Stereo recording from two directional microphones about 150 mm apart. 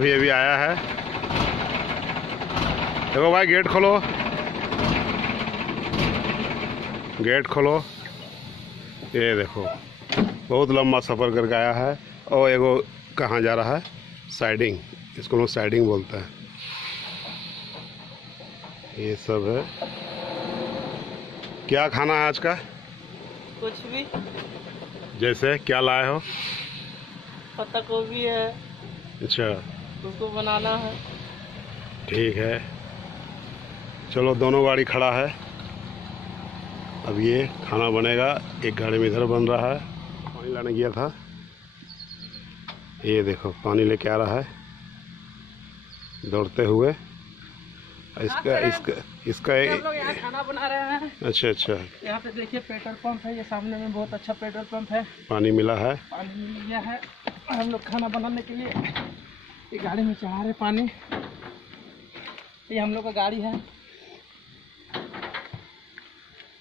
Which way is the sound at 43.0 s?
10° right (ahead or behind).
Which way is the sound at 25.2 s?
5° left (ahead or behind).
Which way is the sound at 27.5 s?
25° right (ahead or behind).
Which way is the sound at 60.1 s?
10° right (ahead or behind).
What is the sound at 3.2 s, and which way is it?
Speech, centre (ahead or behind).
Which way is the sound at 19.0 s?
5° right (ahead or behind).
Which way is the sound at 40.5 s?
15° right (ahead or behind).